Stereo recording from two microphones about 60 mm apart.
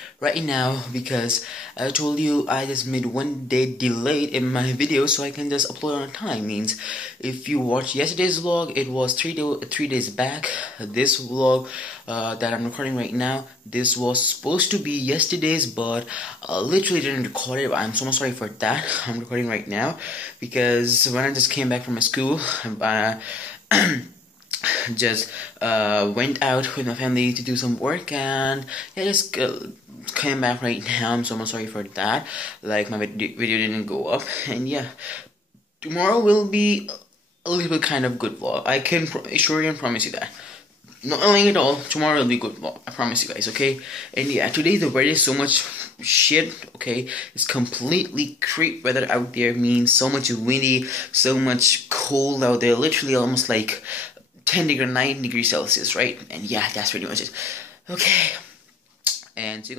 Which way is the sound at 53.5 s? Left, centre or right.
Right.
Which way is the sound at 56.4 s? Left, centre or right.
Right.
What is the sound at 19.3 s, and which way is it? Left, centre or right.
Speech, centre.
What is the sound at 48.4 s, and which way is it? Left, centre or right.
Speech, right.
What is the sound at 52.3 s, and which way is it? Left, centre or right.
Speech, right.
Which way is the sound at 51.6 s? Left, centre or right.
Right.